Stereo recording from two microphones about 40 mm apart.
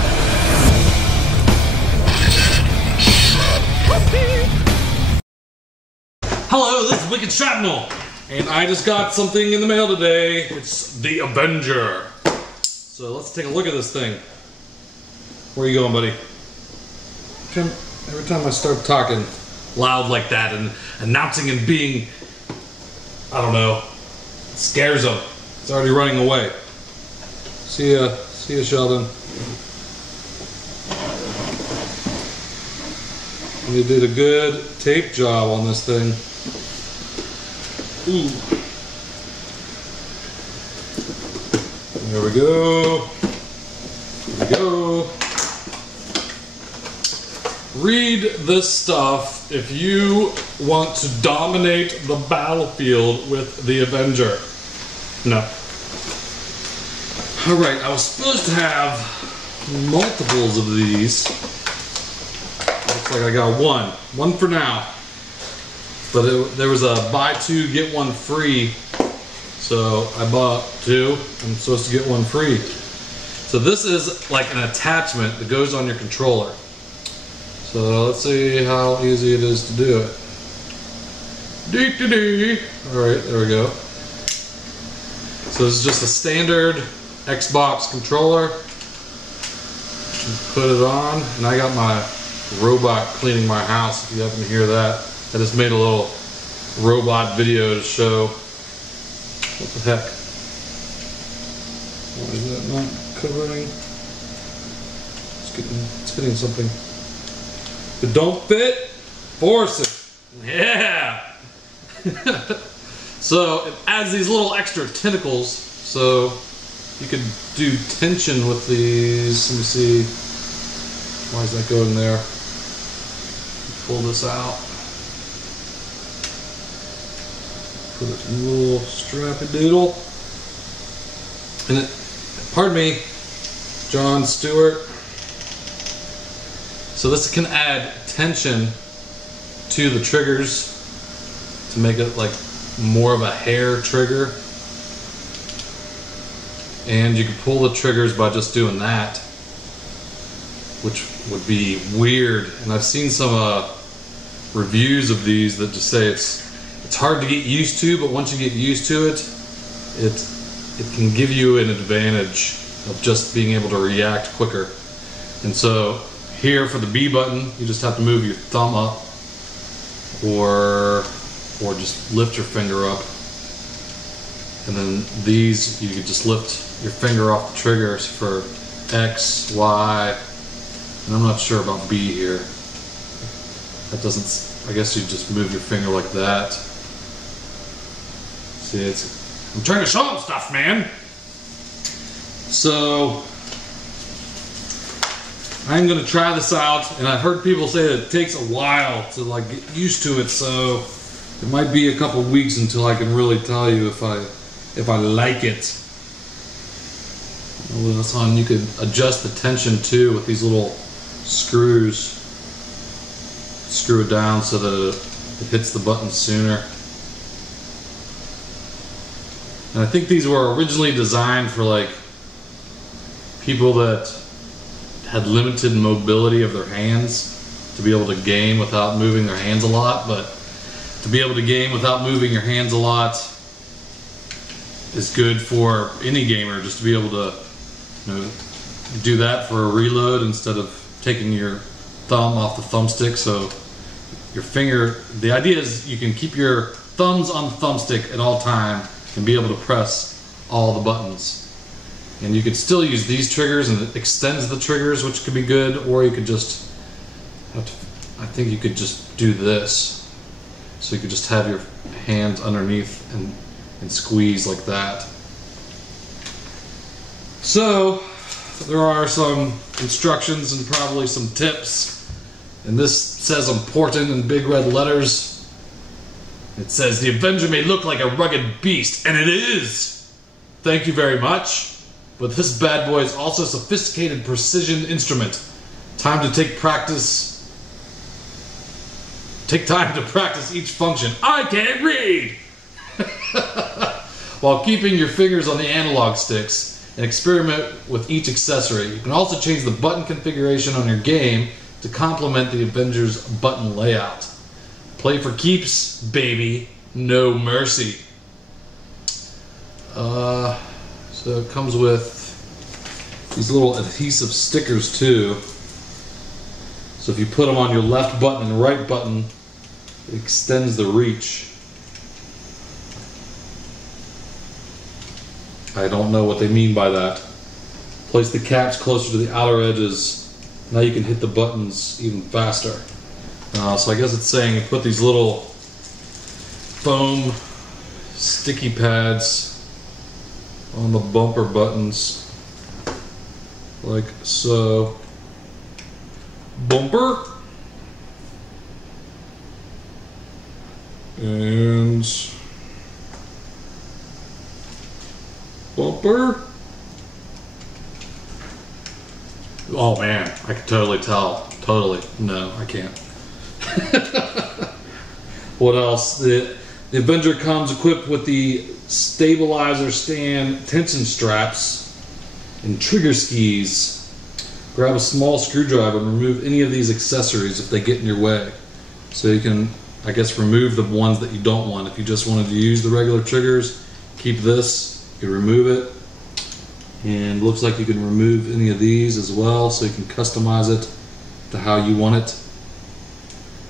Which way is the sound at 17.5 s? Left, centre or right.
Centre.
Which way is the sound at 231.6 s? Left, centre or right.
Centre.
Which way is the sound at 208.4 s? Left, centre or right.
Centre.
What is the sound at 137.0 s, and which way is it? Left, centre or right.
Speech, centre.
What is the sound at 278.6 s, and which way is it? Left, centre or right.
A man's voice, centre.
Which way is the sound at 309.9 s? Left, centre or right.
Centre.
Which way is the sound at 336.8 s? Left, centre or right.
Centre.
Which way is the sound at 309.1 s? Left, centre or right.
Left.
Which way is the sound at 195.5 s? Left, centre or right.
Centre.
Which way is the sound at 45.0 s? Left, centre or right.
Centre.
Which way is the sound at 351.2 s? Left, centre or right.
Centre.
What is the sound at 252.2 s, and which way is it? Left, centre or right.
Speech, centre.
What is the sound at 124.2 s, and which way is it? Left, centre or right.
Speech, centre.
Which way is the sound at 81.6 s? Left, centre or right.
Centre.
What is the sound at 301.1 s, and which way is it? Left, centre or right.
A man's voice, centre.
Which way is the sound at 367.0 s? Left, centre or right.
Centre.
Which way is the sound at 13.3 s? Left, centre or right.
Centre.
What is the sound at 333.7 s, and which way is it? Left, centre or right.
Speech, centre.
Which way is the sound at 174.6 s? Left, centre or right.
Centre.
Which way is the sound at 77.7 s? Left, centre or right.
Centre.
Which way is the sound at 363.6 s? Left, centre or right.
Centre.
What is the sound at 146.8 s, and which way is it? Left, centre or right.
Speech, centre.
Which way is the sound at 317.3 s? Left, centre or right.
Centre.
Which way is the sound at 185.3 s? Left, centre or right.
Centre.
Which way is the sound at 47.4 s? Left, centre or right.
Centre.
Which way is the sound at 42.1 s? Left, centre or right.
Centre.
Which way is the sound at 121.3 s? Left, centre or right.
Centre.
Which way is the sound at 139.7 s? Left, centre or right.
Centre.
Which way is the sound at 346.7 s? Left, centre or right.
Centre.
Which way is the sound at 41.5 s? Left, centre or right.
Centre.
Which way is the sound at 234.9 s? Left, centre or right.
Centre.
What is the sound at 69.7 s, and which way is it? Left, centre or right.
Speech, centre.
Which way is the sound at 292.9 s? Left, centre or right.
Centre.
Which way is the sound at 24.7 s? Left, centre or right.
Centre.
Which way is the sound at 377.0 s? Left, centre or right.
Centre.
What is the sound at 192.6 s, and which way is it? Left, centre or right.
A man's voice, centre.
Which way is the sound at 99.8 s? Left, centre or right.
Centre.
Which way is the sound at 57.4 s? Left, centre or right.
Centre.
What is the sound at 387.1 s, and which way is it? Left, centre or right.
Speech, centre.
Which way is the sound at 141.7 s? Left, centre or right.
Centre.